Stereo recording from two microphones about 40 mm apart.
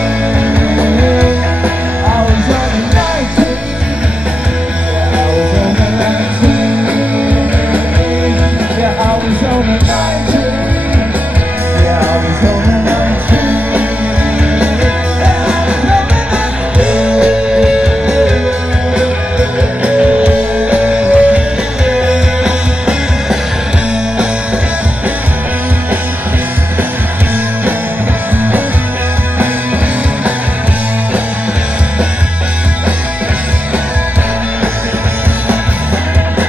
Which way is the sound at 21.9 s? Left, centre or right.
Right.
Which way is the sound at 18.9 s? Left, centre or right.
Right.